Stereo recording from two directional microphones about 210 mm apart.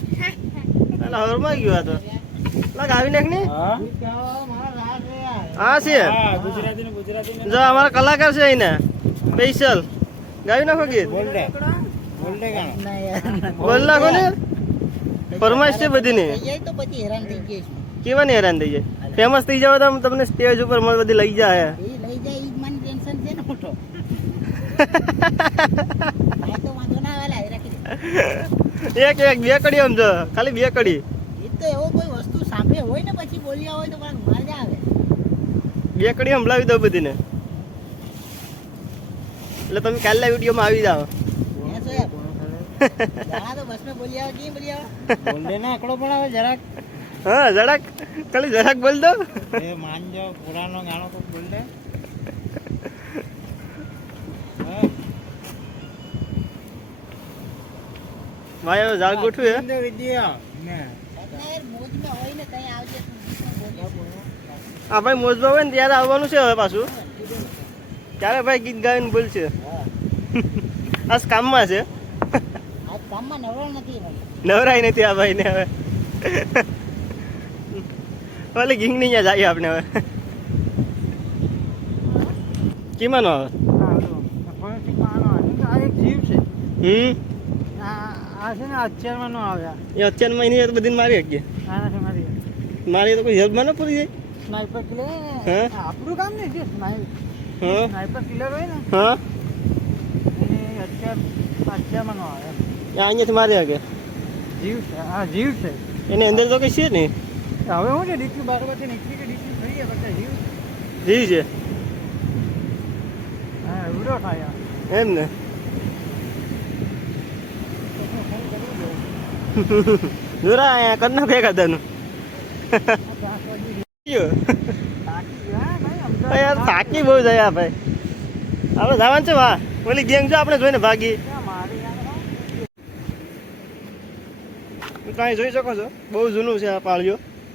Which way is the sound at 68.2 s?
5° right (ahead or behind).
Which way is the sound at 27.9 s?
Centre (ahead or behind).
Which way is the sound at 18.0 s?
Centre (ahead or behind).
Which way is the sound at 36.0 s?
5° left (ahead or behind).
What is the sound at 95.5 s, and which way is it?
Speech, 40° right (ahead or behind).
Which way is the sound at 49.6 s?
35° left (ahead or behind).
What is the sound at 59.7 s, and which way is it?
Speech, 50° left (ahead or behind).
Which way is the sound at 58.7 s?
5° right (ahead or behind).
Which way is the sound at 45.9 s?
40° left (ahead or behind).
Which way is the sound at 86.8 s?
40° right (ahead or behind).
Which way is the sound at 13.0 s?
5° left (ahead or behind).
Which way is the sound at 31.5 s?
Centre (ahead or behind).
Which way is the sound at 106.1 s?
20° right (ahead or behind).